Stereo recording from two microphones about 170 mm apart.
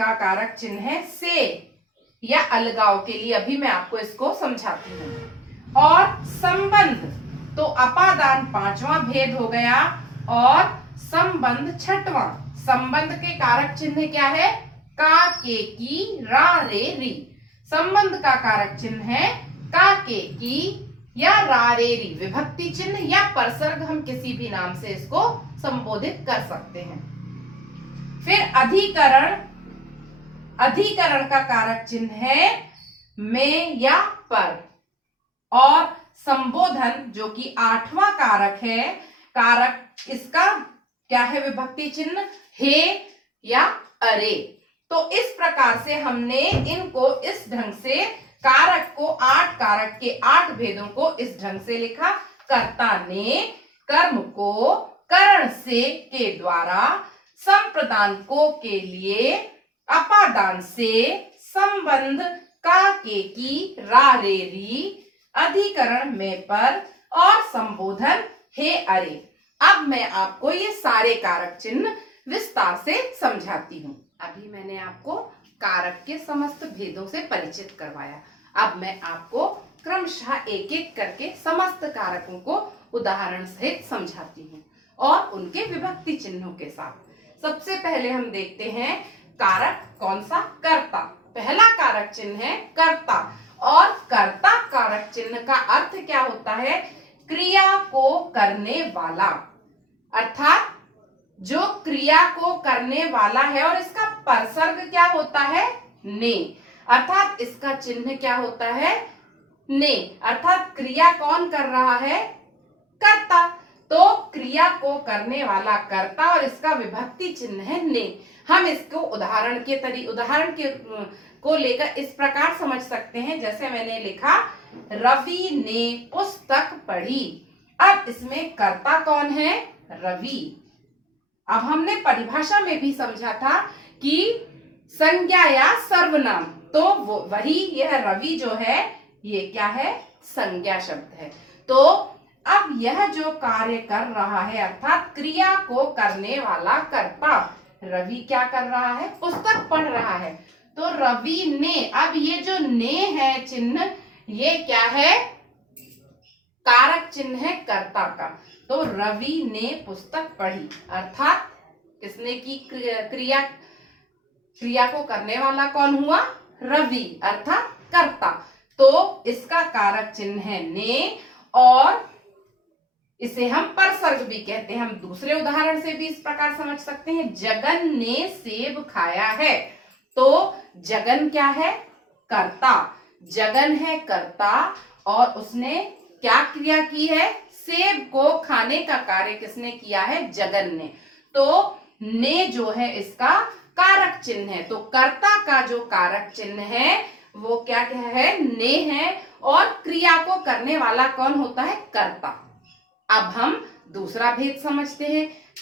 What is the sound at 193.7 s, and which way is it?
A woman's voice, 20° right (ahead or behind).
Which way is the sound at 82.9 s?
20° right (ahead or behind).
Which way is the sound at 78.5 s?
15° right (ahead or behind).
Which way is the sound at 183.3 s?
20° right (ahead or behind).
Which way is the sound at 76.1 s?
20° right (ahead or behind).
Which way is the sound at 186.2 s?
15° right (ahead or behind).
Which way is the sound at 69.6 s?
20° right (ahead or behind).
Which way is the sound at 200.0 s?
20° right (ahead or behind).